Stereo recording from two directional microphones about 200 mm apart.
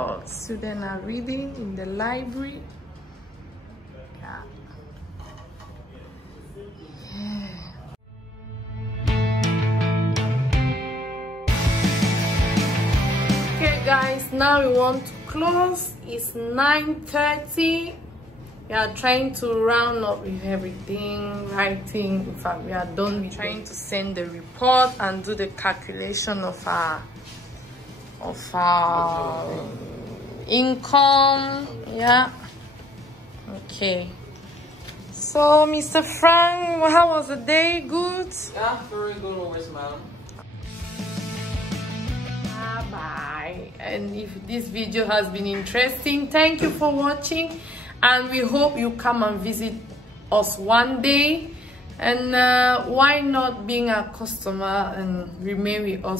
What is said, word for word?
Students are reading in the library. Yeah. Yeah. Okay guys, now we want to close. It's nine thirty. We are trying to round up with everything, writing. In fact, we are done. We're trying to send the report and do the calculation of our of our income. Yeah. Okay. So, Mister Frank, how was the day? Good? Yeah, very good always, ma'am. Bye. And if this video has been interesting, thank you for watching. And we hope you come and visit us one day. And uh, why not being a customer and remain with us?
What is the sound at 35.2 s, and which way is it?
A woman's voice, 15° left (ahead or behind).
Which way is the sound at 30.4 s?
20° left (ahead or behind).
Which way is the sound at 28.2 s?
15° left (ahead or behind).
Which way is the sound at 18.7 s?
5° right (ahead or behind).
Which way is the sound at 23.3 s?
10° left (ahead or behind).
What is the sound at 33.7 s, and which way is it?
A woman's voice, 25° left (ahead or behind).